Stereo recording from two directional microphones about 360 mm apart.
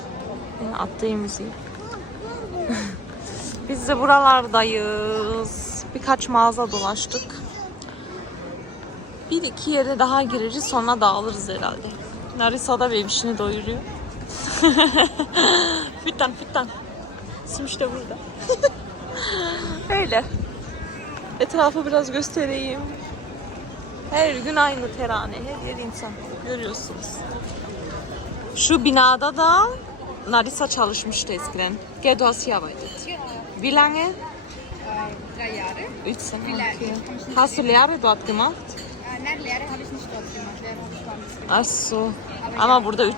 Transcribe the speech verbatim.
Attığı müziği. Biz de buralardayız. Birkaç mağaza dolaştık. Bir iki yere daha gireriz, sonra dağılırız herhalde. Narisa da bebişini doyuruyor. Fitan fitan. Simiş de burada. Öyle. Etrafı biraz göstereyim. Her gün aynı terane. Her yer insan. Görüyorsunuz. Şu binada da Narisa çalışmıştı eskiden. Gell, du hast hier gearbeitet. Wie lange? Drei Jahre. Üç sene. Okay. Hast du Lehre dort gemacht? Nein, Lehre habe ich nicht dort gemacht. Lehre habe ich woanders gemacht. Ach so. Ama burada üç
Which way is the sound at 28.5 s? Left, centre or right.
Centre.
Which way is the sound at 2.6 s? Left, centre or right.
Centre.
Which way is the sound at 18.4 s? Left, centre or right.
Centre.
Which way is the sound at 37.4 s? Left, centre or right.
Left.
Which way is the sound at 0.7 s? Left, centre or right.
Centre.